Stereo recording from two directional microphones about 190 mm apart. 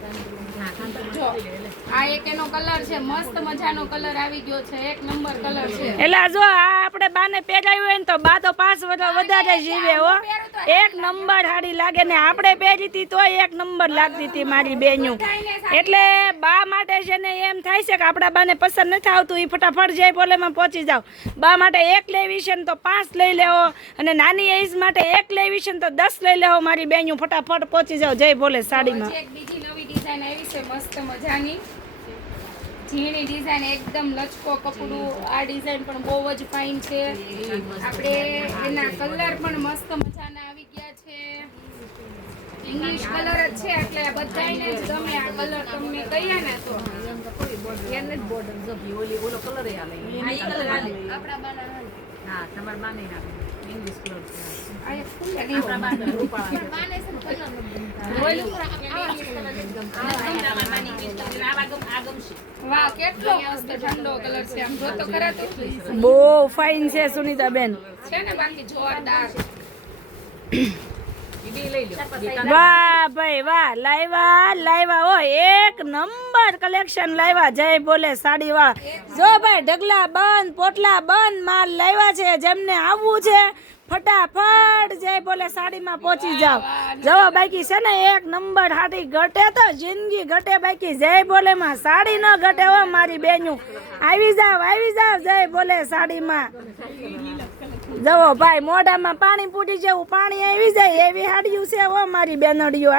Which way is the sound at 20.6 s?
Centre (ahead or behind).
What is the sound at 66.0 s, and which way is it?
Speech, 15° right (ahead or behind).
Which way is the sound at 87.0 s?
15° right (ahead or behind).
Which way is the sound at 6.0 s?
Centre (ahead or behind).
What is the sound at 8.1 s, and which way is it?
Speech, 10° right (ahead or behind).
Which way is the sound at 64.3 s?
50° left (ahead or behind).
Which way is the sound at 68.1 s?
60° left (ahead or behind).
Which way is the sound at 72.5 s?
10° right (ahead or behind).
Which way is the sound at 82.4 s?
15° right (ahead or behind).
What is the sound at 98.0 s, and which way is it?
Speech, 15° right (ahead or behind).